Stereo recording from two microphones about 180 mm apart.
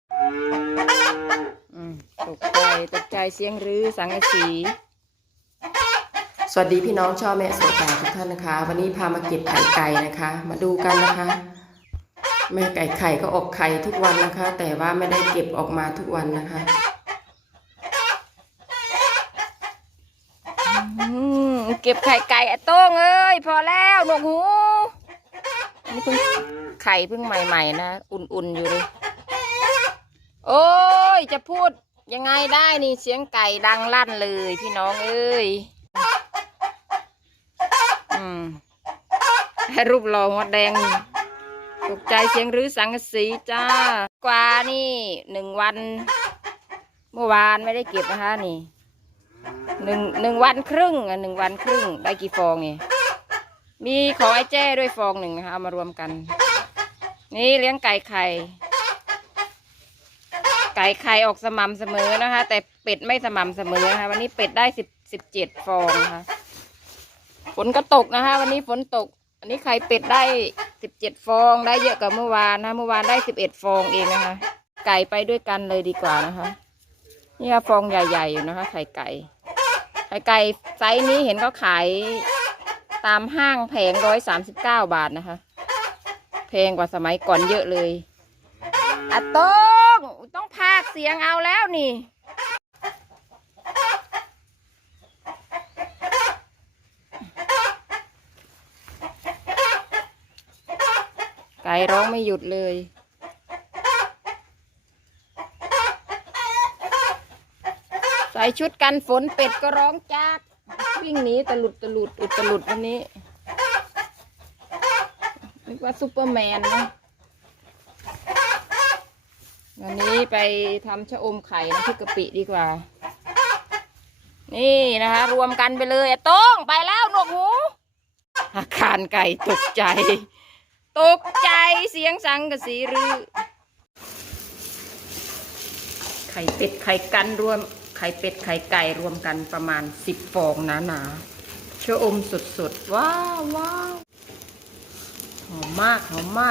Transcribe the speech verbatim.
ตกใจตกใจเสียงรื้อสังกะสีสวัสดีพี่น้องชอบแม่สวยตาทุกท่านนะคะวันนี้พามาเก็บไข่ไก่นะคะมาดูกันนะคะแม่ไก่ไข่ก็ออกไข่ทุกวันนะคะแต่ว่าไม่ได้เก็บออกมาทุกวันนะคะเก็บไข่ไก่ไอ้โต้งเอ้ยพอแล้วหนวกหูอันนี้เพิ่งไข่เพิ่งใหม่ๆนะอุ่นๆอยู่เลยโอ้ยจะพูดยังไงได้นี่เสียงไก่ดังลั่นเลยพี่น้องเอ้ยอืมให้รูปหล่อหัวแดงตกใจเสียงรื้อสังกะสีจ้ากว่านี่หนึ่งวันเมื่อวานไม่ได้เก็บนะคะนี่หนึ่งหนึ่งวันครึ่งอ่ะหนึ่งวันครึ่งได้กี่ฟองนี่มีของไอ้แจ้ด้วยฟองหนึ่งนะคะเอามารวมกันนี่เลี้ยงไก่ไข่ไก่ไข่ออกสม่ำเสมอนะคะแต่เป็ดไม่สม่ำเสมอนะคะวันนี้เป็ดได้สิบสิบเจ็ดฟองนะคะฝนก็ตกนะคะวันนี้ฝนตกอันนี้ไข่เป็ดได้สิบเจ็ดฟองได้เยอะกว่าเมื่อวานนะเมื่อวานได้สิบเอ็ดฟองเองนะคะไก่ไปด้วยกันเลยดีกว่านะคะนี่ฟองใหญ่ๆอยู่นะคะไข่ไก่ไข่ไก่ไซส์นี้เห็นเขาขายตามห้างแผงร้อยสามสิบเก้าบาทนะคะแพงกว่าสมัยก่อนเยอะเลยอะต้องต้องพากเสียงเอาแล้วนี่ไก่ร้องไม่หยุดเลยใส่ชุดกันฝนเป็ดก็ร้องจากวิ่งหนีตะลุดตะลุดอุดตะลุดวันนี้นึกว่าซุปเปอร์แมนนะวันนี้ไปทำชะอมไข่น้ำพริกกะปิดีกว่านี่นะคะรวมกันไปเลยโต้งไปแล้วหนวกหูอาการไก่ตกใจตกใจเสียงสังกะสีรื้อไข่เป็ดไข่กันรวมไข่เป็ดไข่ไก่รวมกันประมาณสิบฟองหนาๆชะอมสดๆว้าวว้าวหอมมากหอมมาก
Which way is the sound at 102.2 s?
15° right (ahead or behind).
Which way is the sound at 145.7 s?
20° left (ahead or behind).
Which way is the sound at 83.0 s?
5° right (ahead or behind).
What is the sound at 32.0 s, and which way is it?
A child's voice, 15° left (ahead or behind).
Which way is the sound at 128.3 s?
Centre (ahead or behind).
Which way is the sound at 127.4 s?
5° right (ahead or behind).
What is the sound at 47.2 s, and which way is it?
Speech, 5° right (ahead or behind).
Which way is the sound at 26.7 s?
15° left (ahead or behind).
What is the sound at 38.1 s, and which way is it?
Speech, centre (ahead or behind).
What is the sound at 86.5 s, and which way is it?
Speech, 5° right (ahead or behind).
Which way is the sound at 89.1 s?
15° right (ahead or behind).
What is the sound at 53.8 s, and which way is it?
A child's voice, 5° left (ahead or behind).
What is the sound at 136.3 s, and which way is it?
Stir, 10° left (ahead or behind).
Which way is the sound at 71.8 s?
5° left (ahead or behind).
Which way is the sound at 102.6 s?
40° right (ahead or behind).